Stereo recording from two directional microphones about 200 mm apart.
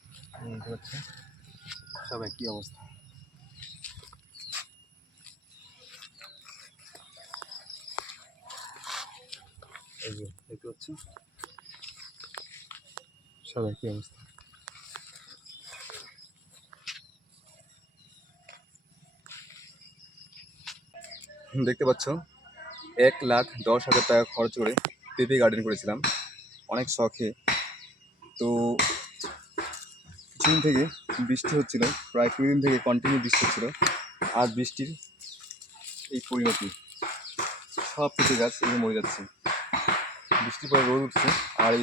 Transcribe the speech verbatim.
দেখতে পাচ্ছি সব একই অবস্থা। এই যে দেখতে পাচ্ছি সব একই অবস্থা। দেখতে পাচ্ছ এক লাখ দশ হাজার টাকা খরচ করে পেঁপে গার্ডেন করেছিলাম অনেক শখে। তো কিছুদিন থেকে বৃষ্টি হচ্ছিল, প্রায় কুড়ি দিন থেকে কন্টিনিউ বৃষ্টি হচ্ছিল। আর বৃষ্টির এই পরিণতি, সব পেঁপে গাছ এগুলো মরে যাচ্ছে। বৃষ্টির পরে রোদ উঠছে আর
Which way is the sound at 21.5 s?
5° right (ahead or behind).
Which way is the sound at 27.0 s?
15° right (ahead or behind).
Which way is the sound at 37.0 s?
40° left (ahead or behind).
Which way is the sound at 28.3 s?
25° right (ahead or behind).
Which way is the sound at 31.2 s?
35° right (ahead or behind).